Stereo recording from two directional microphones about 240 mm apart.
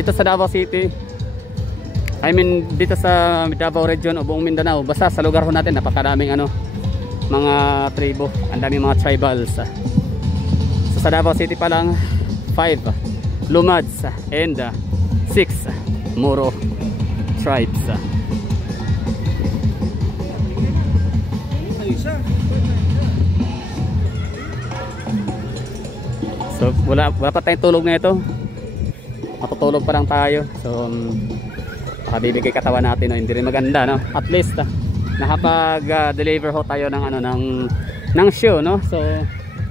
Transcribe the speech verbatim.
Dito sa Davao City, I mean dito sa Davao region o buong Mindanao, basta sa lugar ho natin napakadaming ano, mga tribo, ang daming mga tribals. So sa Davao City pa lang five Lumads and six Moro tribes. So wala, wala pa tayong tulog na ito. Matutulog pa lang tayo. So um, makabibigay katawan natin, no? Hindi rin maganda, no? At least uh, nakapag uh, deliver ho tayo ng ano ng ng show, no? So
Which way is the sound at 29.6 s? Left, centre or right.
Centre.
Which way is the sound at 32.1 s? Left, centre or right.
Centre.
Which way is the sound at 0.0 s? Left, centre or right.
Centre.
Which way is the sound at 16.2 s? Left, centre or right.
Centre.